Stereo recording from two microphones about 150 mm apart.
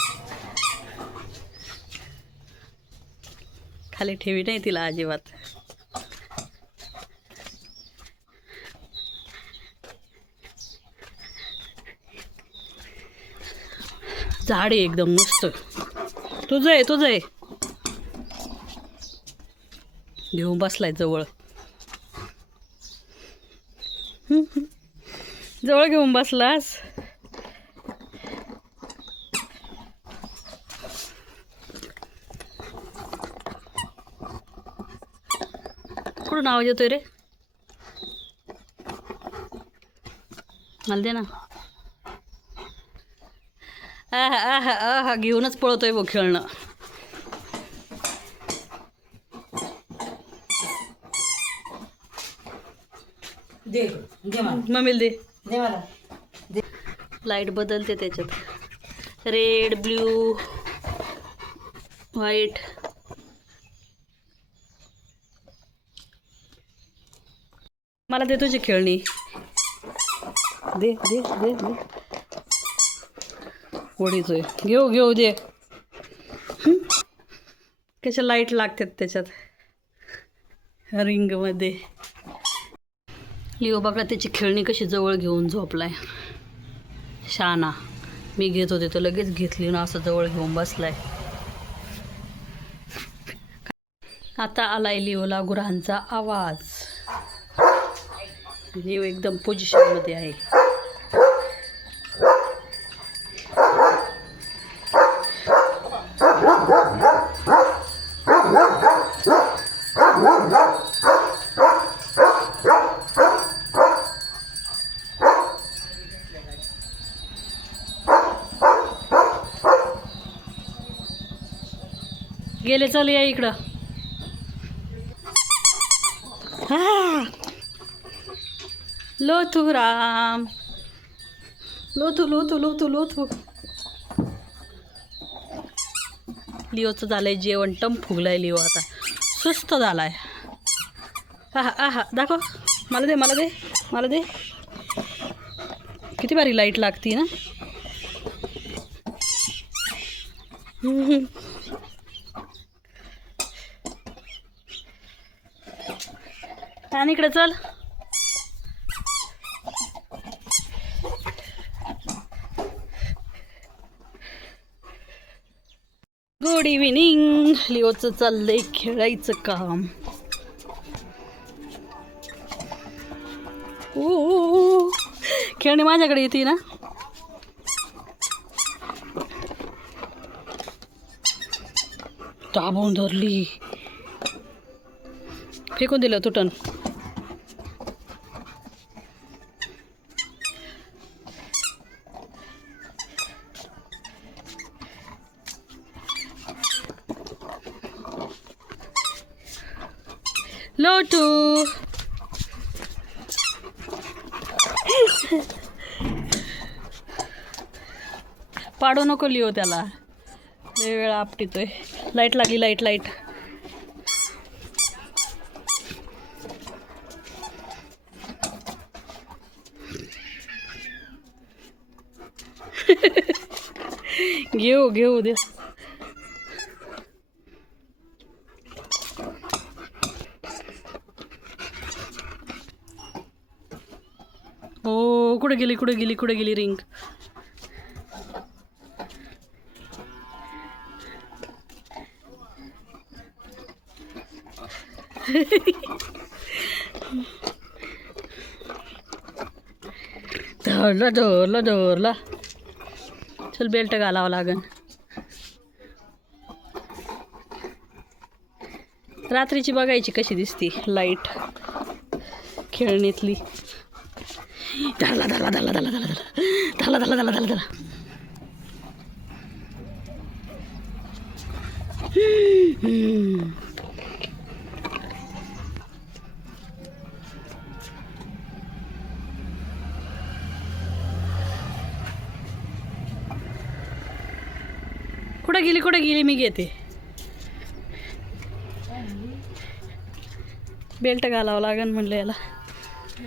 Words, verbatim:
खाली ठेवी नाही तिला अजिबात. झाड आहे एकदम मस्त. तुझं आहे तुझं आहे घेऊन बसलाय जवळ. जवळ घेऊन बसलास. कुठून आवाज येतोय रे? मला दे ना. आहा आहा आहा घेऊनच पळतोय बघ खेळणं. दे मम्मीला दे. दे मला दे. लाईट बदलते त्याच्यात. Red blue white. मला दे तुझी खेळणी. दे दे दे दे. ओढीचोय घेऊ घेऊ दे. कशा लाईट लागतात त्याच्यात रिंगमध्ये. लिओ बघा त्याची खेळणी कशी जवळ घेऊन झोपलाय. शाना. मी घेत होते तर लगेच घेतली ना असं जवळ घेऊन बसलाय. आता आलाय लिओला गुरांचा आवाज. लिओ एकदम पोझिशनमध्ये आहे. गेले चल या इकडं. हा लोथू राम. लोथू लोथू लोथू लोथू. लिओचं झालंय जेवण. टम फुगलाय लिओ आता. सुस्त झालाय. आहा आहा दाखव. मला दे मला दे मला दे. किती भारी लाईट लागती ना. आणि इकडे चल. Good evening. लिओचं चाललंय खेळायचं काम. ओ खेळणी माझ्याकडे येते ना. दाबून धरली. फेकून दिलं तुटन. लोटू पाडू नको लिओ त्याला. लय वेळा आपटितोय. लाईट लागली लाईट लाईट. घेऊ घेऊ दे. हो कुठे गेली कुठे गेली कुठे गेली रिंग. धरला धरला धरला. चल बेल्ट घालावं लागन. रात्रीची बघायची कशी दिसती लाईट खेळणीतली. धरला धरला धरला धरला धरला धरला धरला धरला धरला धरला. कुठे गेली कुठे गेली. मी घेते. बेल्ट घालावं लागेल म्हणलं याला.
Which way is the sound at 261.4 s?
15° left (ahead or behind).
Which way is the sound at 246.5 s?
Centre (ahead or behind).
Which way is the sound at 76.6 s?
5° left (ahead or behind).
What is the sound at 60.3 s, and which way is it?
Dog, 85° left.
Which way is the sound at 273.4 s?
50° left (ahead or behind).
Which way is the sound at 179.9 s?
30° left (ahead or behind).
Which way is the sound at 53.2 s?
5° right (ahead or behind).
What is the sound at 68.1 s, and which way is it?
Speech, 5° left (ahead or behind).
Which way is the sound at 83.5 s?
5° left (ahead or behind).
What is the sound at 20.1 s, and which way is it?
Speech, centre (ahead or behind).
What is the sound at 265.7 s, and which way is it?
Speech, centre (ahead or behind).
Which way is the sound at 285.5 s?
Centre (ahead or behind).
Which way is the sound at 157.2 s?
5° left (ahead or behind).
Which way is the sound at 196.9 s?
20° left (ahead or behind).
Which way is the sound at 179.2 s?
50° left (ahead or behind).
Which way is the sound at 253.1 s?
10° left (ahead or behind).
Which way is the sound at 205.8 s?
5° left (ahead or behind).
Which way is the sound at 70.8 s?
20° left (ahead or behind).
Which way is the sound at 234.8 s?
5° left (ahead or behind).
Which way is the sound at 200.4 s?
5° left (ahead or behind).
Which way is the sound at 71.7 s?
50° left (ahead or behind).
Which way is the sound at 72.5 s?
35° left (ahead or behind).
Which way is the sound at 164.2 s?
10° left (ahead or behind).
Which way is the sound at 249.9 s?
Centre (ahead or behind).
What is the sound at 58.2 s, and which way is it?
Pant, 50° left (ahead or behind).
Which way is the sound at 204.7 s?
15° left (ahead or behind).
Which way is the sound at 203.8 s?
15° left (ahead or behind).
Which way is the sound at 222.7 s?
Centre (ahead or behind).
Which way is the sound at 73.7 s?
5° left (ahead or behind).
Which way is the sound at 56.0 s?
Centre (ahead or behind).